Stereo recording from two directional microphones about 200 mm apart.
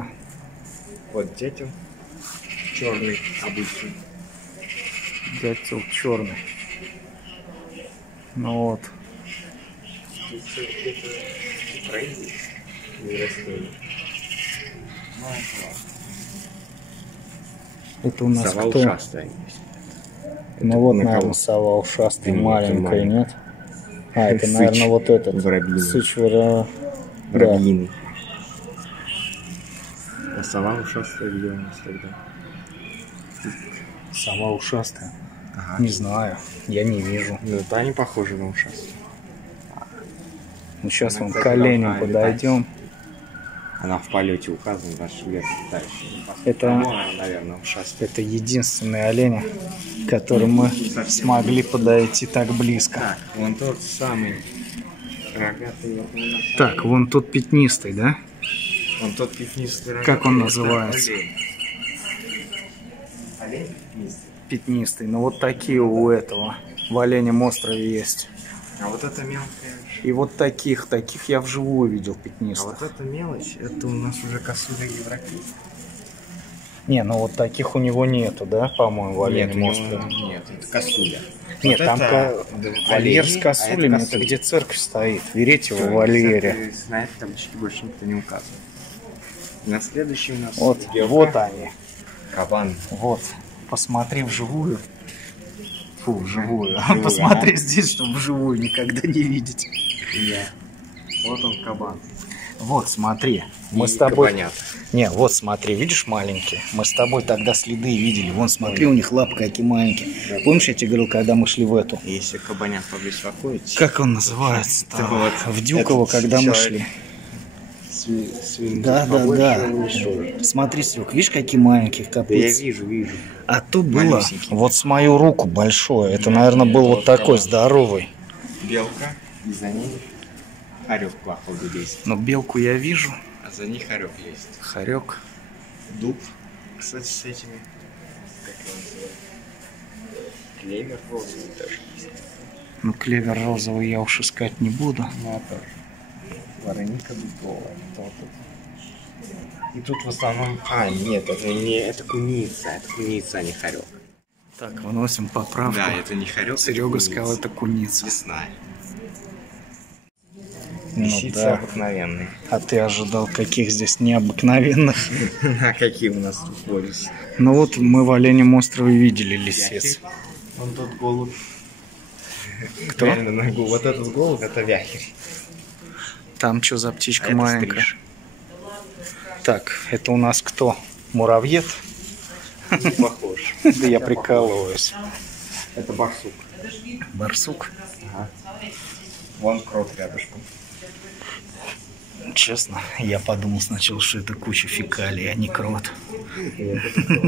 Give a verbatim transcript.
Вот дятел черный обычный. Дятел черный. Ну вот. Это у нас сова кто? Ушастая есть. Ну вот, наверное, сова ушастая, маленькая, нет? А, это, сыч, наверное, вот этот. Сыч вора... воробьиный. Да. А сова ушастая где у нас тогда? Сова ушастая? Ага. Не знаю, я не вижу. Ну, это они похожи на ушастую. Ну, сейчас мы к коленям подойдем. Она в полете указана, даже вверх летающая. Это, она, наверное, это единственные олени, к которым мы смогли подойти так близко. Так, вон тот самый рогатый. Так, вон тот пятнистый, да? Вон тот пятнистый рогатый. Как он называется? Олень пятнистый. Пятнистый. Ну вот такие у этого в оленем острове есть. А вот это мелкая. И вот таких, таких я вживую видел пятнистых. А вот эта мелочь, это у нас уже косуля европейская. Не, ну вот таких у него нету, да, по-моему, в оленем острове? Нет, это косуля. Нет, вот там это... вольер с косулями, а это, это где церковь стоит. Верите в вольере. На этой табличке больше никто не указывает. На следующий у нас... Вот, вот они. Кабан. Вот, посмотри вживую. Фу, вживую. вживую. Посмотри здесь, чтобы вживую никогда не видеть. Yeah. Вот он, кабан. Вот, смотри. Мы И с тобой... Кабанят. Не, вот смотри, видишь маленькие? Мы с тобой тогда следы видели. Вон, смотри, Ой. у них лапы какие маленькие. Да. Помнишь, я тебе говорил, когда мы шли в эту? Если кабанят побеспокоить. Как он называется-то? Вот. В Дюково, когда мы шли. Свин... Да, да, да. Смотри, Серег, видишь, какие маленькие копытцы? Да, я вижу, вижу. А тут было вот с мою руку большое. Это, наверное, был вот такой здоровый. Белка, и за ней хорек походу есть. Но белку я вижу. А за ней хорек есть. Хорек. Дуб, кстати, с этими. Как его называют? Клевер розовый тоже есть. Ну, клевер розовый я уж искать не буду. Ну, а тоже. Вороника дубовая. Вот и тут в основном... А, нет, это не это куница. Это куница, а не хорек. Так, выносим поправку. Да, это не хорек. Серега сказал, это куница. Весна. Лисицы ну, да. обыкновенные. А ты ожидал каких здесь необыкновенных? А какие у нас тут водятся? Ну вот мы в оленем острове видели лисиц. Вон тот голубь. Кто? Вот этот голубь, это вяхерь. Там что за птичка а маленькая? Так, это у нас кто? Муравьед? Не похож. Да я прикалываюсь. Это барсук. Барсук? Ага. Вон крот рядышком. Честно, я подумал сначала, что это куча фекалий, а не крот.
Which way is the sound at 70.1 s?
15° right (ahead or behind).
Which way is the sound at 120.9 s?
20° right (ahead or behind).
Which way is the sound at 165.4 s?
60° left (ahead or behind).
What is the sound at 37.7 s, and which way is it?
Speech, 30° right (ahead or behind).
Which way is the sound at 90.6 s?
20° left (ahead or behind).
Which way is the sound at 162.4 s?
5° right (ahead or behind).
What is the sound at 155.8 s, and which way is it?
Speech, 35° left (ahead or behind).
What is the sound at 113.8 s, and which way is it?
Speech, 10° right (ahead or behind).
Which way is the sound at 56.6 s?
5° left (ahead or behind).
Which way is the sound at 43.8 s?
35° right (ahead or behind).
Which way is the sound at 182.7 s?
Centre (ahead or behind).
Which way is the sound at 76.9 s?
15° left (ahead or behind).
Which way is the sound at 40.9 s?
15° left (ahead or behind).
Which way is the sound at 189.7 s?
30° right (ahead or behind).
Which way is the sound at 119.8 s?
Centre (ahead or behind).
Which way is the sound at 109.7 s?
35° right (ahead or behind).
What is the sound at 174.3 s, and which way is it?
Speech, 55° left (ahead or behind).